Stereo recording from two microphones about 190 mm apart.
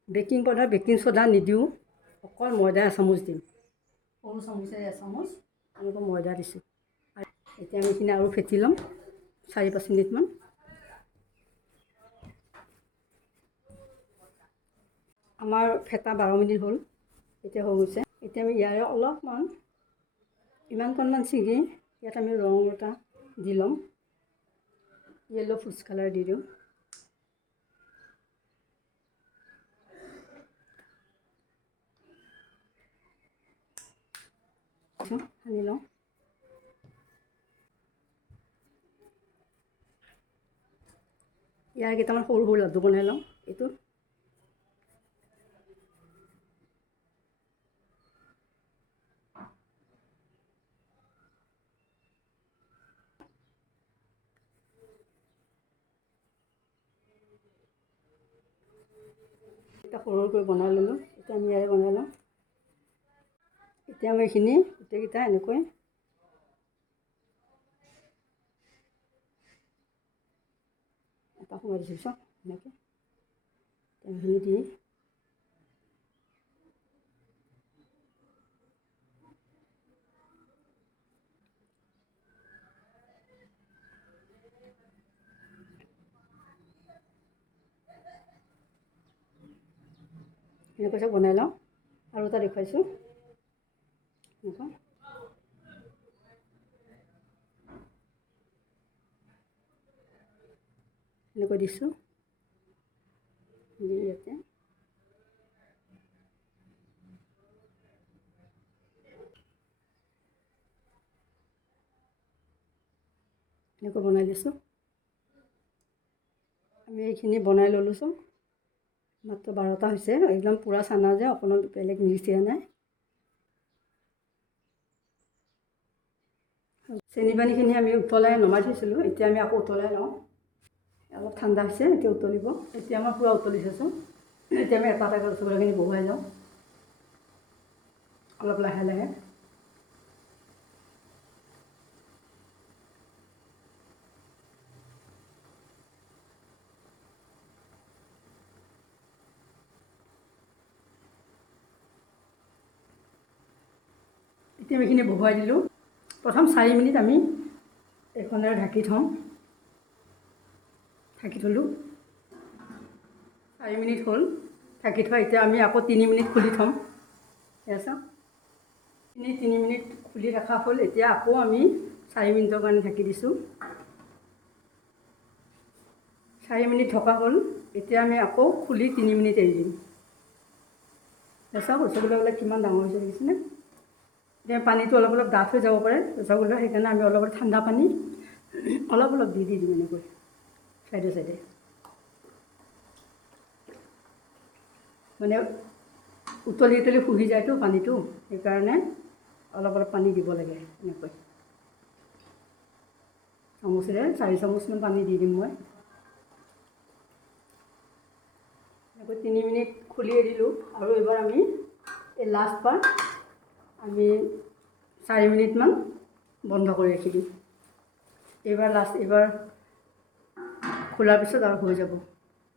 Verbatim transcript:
Baking powder baking soda নিদিওঁ, অকল ময়দা এচামুচ দিম। সৰু চামুচেৰে এচামুচ এনেকৈ ময়দা দিছোঁ। এতিয়া আমি এইখিনি আৰু ফেটি ল'ম চাৰি পাঁচ মিনিটমান। আমাৰ ফেটা বাৰ মিনিট হ'ল, এতিয়া হৈ গৈছে। এতিয়া আমি ইয়াৰে অলপমান ইমানকণমান ছিঙি ইয়াত আমি ৰং এটা দি ল'ম, য়েল্ল' ফুড কালাৰ দি দিওঁ। সানি লওঁ। ইয়াৰ কেইটামান সৰু সৰু লাডু বনাই লওঁ। এইটো এটা সৰুকৈ বনাই ল'লোঁ। এতিয়া আমি ইয়াৰে বনাই লওঁ। এতিয়া আমি এইখিনি গোটেইকেইটা এনেকৈ এটা সোমাই দিছোঁ চব এনেকৈ এইখিনি দি এনেকৈ চব বনাই লওঁ। আৰু এটা দেখুৱাইছোঁ এনেকুৱা। এনেকৈ দিছোঁ দি ইয়াতে এনেকৈ বনাই দিছোঁ। আমি এইখিনি বনাই ল'লোঁ চব। মাত্ৰ বাৰটা হৈছে, একদম পূৰা চানা যে, অকণো বেলেগ মিক্স দিয়া নাই। চেনি পানীখিনি আমি উতলাই নমাই থৈছিলোঁ, এতিয়া আমি আকৌ উতলাই লওঁ। অলপ ঠাণ্ডা হৈছে, এতিয়া উতলিব। এতিয়া আমাৰ পূৰা উতলি থৈছোঁ। এতিয়া আমি এটা এটা ৰসগোল্লাখিনি বহুৱাই যাওঁ অলপ লাহে লাহে। এতিয়া আমি এইখিনি বহুৱাই দিলোঁ। প্ৰথম চাৰি মিনিট আমি এইখনেৰে ঢাকি থওঁ। ঢাকি থলোঁ, চাৰি মিনিট হ'ল ঢাকি থোৱা। এতিয়া আমি আকৌ তিনি মিনিট খুলি থ'ম। এয়া চাওক, তিনি তিনি মিনিট খুলি ৰখা হ'ল। এতিয়া আকৌ আমি চাৰি মিনিটৰ কাৰণে ঢাকি দিছোঁ। চাৰি মিনিট ঢকা হ'ল। এতিয়া আমি আকৌ খুলি তিনি মিনিট এৰি দিম। এয়া চাওক, ৰসগোল্লাবিলাক কিমান ডাঙৰ হৈছে দেখিছেনে? এতিয়া পানীটো অলপ অলপ ডাঠ হৈ যাব পাৰে ৰসগোল্লা, সেইকাৰণে আমি অলপ অলপ ঠাণ্ডা পানী অলপ অলপ দি দি দিম এনেকৈ চাইডে চাইডে। মানে উতলি উতলি শুহি যায়তো পানীটো, সেইকাৰণে অলপ অলপ পানী দিব লাগে এনেকৈ। চামুচেৰে চাৰি চামুচমান পানী দি দিম মই। এনেকৈ তিনি মিনিট খুলি দিলোঁ। আৰু এইবাৰ আমি এই লাষ্ট বাৰ আমি চাৰি মিনিটমান বন্ধ কৰি ৰাখি দিম। এইবাৰ লাষ্ট এইবাৰ খোলাৰ পিছত আৰু হৈ যাব।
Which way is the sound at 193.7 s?
Centre (ahead or behind).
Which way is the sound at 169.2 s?
65° left (ahead or behind).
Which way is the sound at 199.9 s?
60° left (ahead or behind).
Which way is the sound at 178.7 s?
65° left (ahead or behind).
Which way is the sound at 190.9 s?
60° left (ahead or behind).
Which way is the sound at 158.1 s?
60° left (ahead or behind).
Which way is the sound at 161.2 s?
60° left (ahead or behind).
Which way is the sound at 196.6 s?
60° left (ahead or behind).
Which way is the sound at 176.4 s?
65° left (ahead or behind).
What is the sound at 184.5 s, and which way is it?
A woman's voice, 60° left (ahead or behind).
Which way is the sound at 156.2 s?
60° left (ahead or behind).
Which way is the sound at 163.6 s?
65° left (ahead or behind).